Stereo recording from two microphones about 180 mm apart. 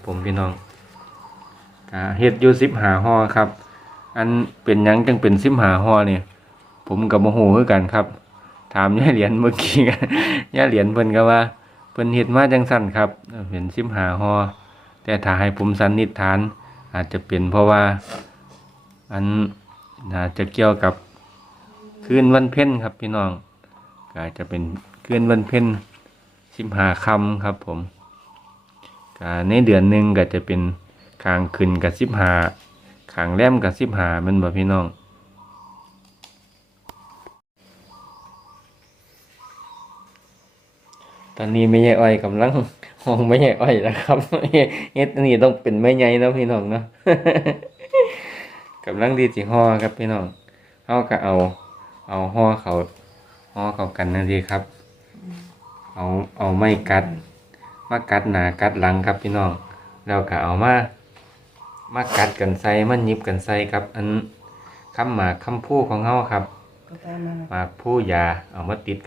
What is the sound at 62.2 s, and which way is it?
Speech, 5° right (ahead or behind).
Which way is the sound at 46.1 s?
5° right (ahead or behind).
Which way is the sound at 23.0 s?
5° left (ahead or behind).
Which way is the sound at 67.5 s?
5° right (ahead or behind).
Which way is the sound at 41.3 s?
Centre (ahead or behind).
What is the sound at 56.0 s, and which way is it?
Speech, 5° right (ahead or behind).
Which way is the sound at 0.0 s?
5° right (ahead or behind).